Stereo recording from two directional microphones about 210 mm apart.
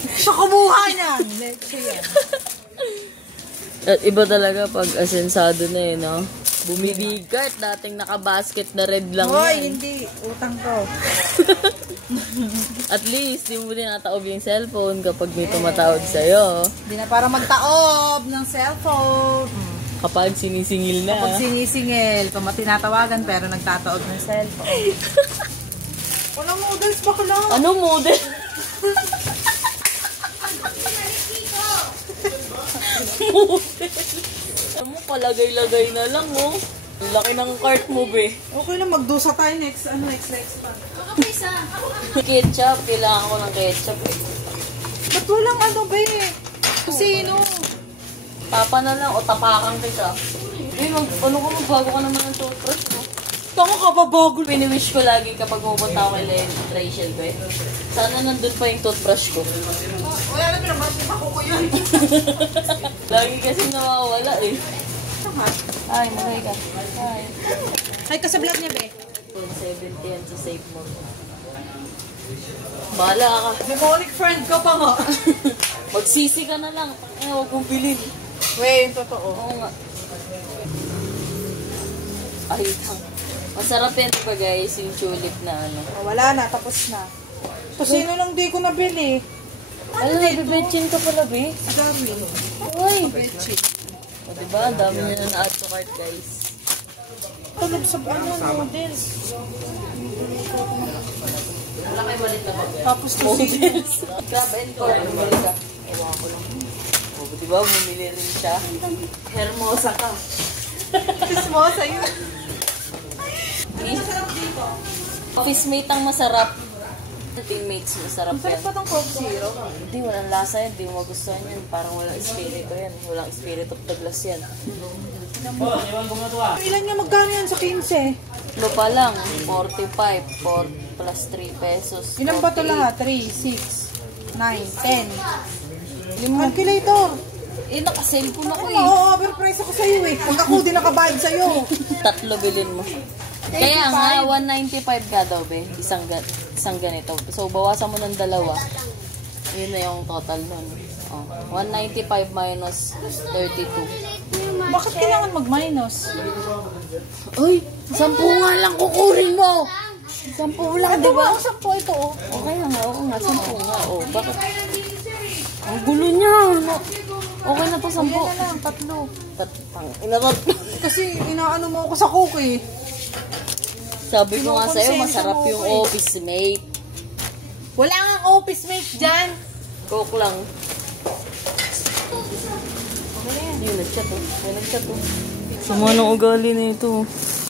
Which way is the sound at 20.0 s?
25° right (ahead or behind).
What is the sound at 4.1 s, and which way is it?
Speech, 15° right (ahead or behind).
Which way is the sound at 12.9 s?
20° right (ahead or behind).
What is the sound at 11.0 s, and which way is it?
Speech, 15° right (ahead or behind).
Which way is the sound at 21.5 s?
10° right (ahead or behind).